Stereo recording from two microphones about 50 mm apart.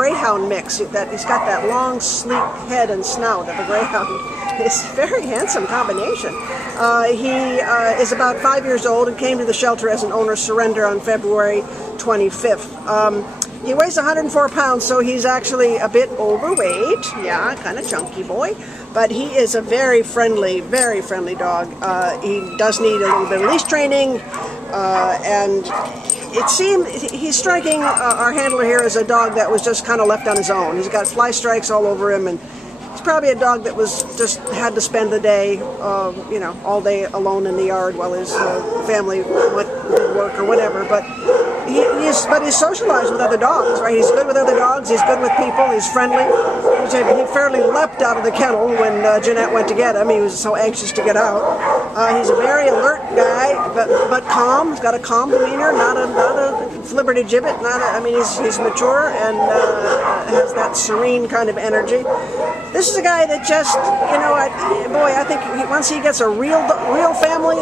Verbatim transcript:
Greyhound mix. That he's got that long, sleek head and snout of a greyhound. It's a very handsome combination. Uh, he uh, is about five years old and came to the shelter as an owner surrender on February twenty-fifth. Um, he weighs one hundred four pounds, so he's actually a bit overweight. Yeah, kind of chunky boy. But he is a very friendly, very friendly dog. Uh, he does need a little bit of leash training, uh, and it seemed he's striking uh, our handler here as a dog that was just kind of left on his own. He's got fly strikes all over him, and he's probably a dog that was just had to spend the day, uh, you know, all day alone in the yard while his uh, family went to work or whatever. But he, he's but he's socialized with other dogs, right? He's good with other dogs. He's good with people. He's friendly. He fairly leapt out of the kennel when uh, Jeanette went to get him. He was so anxious to get out. Uh, he's a very alert guy, but but calm. He's got a calm demeanor, not a not a flibbertigibbet. Not a, I mean, he's he's mature and uh, has that serene kind of energy. This is a guy that just, you know, I, boy, I think he, once he gets a real real family.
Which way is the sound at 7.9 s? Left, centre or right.
Centre.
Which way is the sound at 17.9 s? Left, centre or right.
Centre.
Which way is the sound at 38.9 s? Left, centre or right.
Centre.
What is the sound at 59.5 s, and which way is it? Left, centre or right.
Speech, centre.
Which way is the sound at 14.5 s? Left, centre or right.
Centre.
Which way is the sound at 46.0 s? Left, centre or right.
Centre.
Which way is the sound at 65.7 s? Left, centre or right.
Centre.